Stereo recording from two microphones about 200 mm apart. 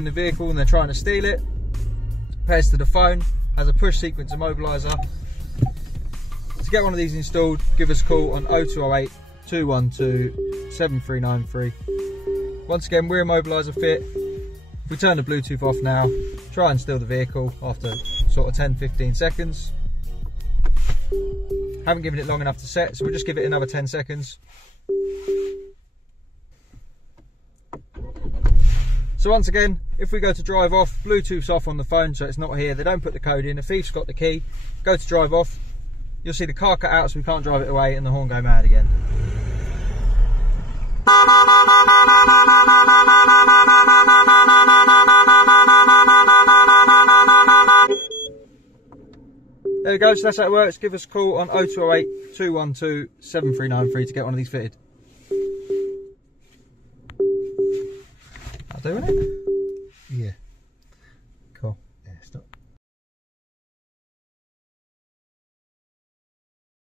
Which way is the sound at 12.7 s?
60° left (ahead or behind).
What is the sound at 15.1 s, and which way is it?
Speech, 50° left (ahead or behind).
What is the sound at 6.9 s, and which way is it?
Speech, 55° left (ahead or behind).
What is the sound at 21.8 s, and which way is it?
Speech, 55° left (ahead or behind).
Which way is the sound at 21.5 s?
Centre (ahead or behind).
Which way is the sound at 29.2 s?
55° left (ahead or behind).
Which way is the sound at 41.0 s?
20° left (ahead or behind).